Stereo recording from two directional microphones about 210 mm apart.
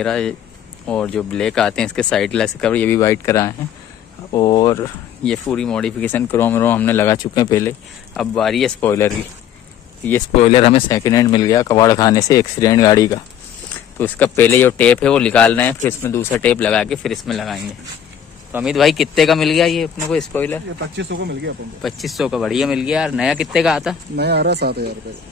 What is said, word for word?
और जो ब्लैक आते हैं इसके साइड ग्लास कवर ये भी वाइट कराए हैं। और ये पूरी मॉडिफिकेशन क्रोम रोम हमने लगा चुके हैं पहले। अब बारी है स्पॉइलर की। ये स्पॉइलर हमें सेकंड हैंड मिल गया कबाड़ खाने से, एक्सीडेंट गाड़ी का। तो इसका पहले जो टेप है वो निकालना है, फिर इसमें दूसरा टेप लगा के फिर इसमें लगाएंगे। तो अमित भाई कितने का मिल गया ये अपने को स्पॉइलर? पच्चीस सौ का मिल गया अपन को। पच्चीस सौ का बढ़िया मिल गया यार। नया कितने का आता? नया आ रहा है सात हजार रुपये।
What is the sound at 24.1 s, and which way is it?
Speech, 50° right (ahead or behind).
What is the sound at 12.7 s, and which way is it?
Speech, 15° left (ahead or behind).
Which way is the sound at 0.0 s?
5° left (ahead or behind).